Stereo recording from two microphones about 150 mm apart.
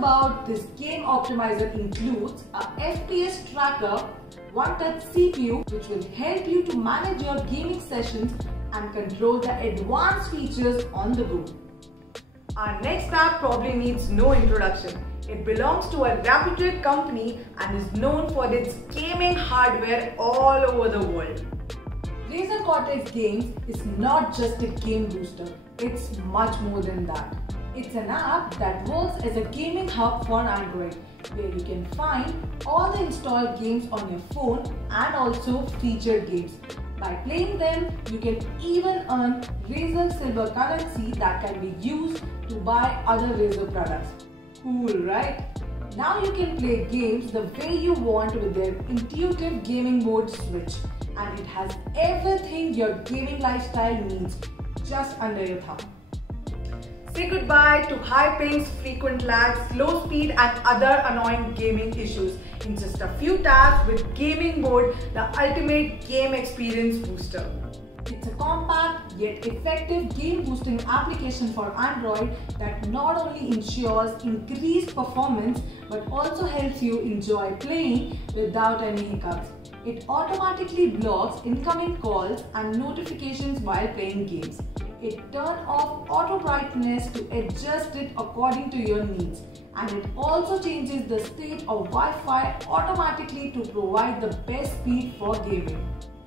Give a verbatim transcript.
About this game optimizer includes a F P S tracker, one-touch C P U which will help you to manage your gaming sessions and control the advanced features on the go. Our next app probably needs no introduction. It belongs to a reputed company and is known for its gaming hardware all over the world. Razer Cortex Games is not just a game booster, it's much more than that. It's an app that works as a gaming hub for Android, where you can find all the installed games on your phone and also featured games. By playing them, you can even earn Razer Silver currency that can be used to buy other Razer products. Cool, right? Now you can play games the way you want with their intuitive gaming mode switch, and it has everything your gaming lifestyle needs just under your thumb. Say goodbye to high pings, frequent lag, slow speed and other annoying gaming issues. In just a few taps with Gaming Mode, the ultimate game experience booster. It's a compact yet effective game boosting application for Android that not only ensures increased performance but also helps you enjoy playing without any hiccups. It automatically blocks incoming calls and notifications while playing games. It turns off auto brightness to adjust it according to your needs, and it also changes the state of Wi-Fi automatically to provide the best speed for gaming.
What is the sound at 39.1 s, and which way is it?
Speech, centre (ahead or behind).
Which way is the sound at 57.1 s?
Centre (ahead or behind).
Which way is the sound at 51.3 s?
Centre (ahead or behind).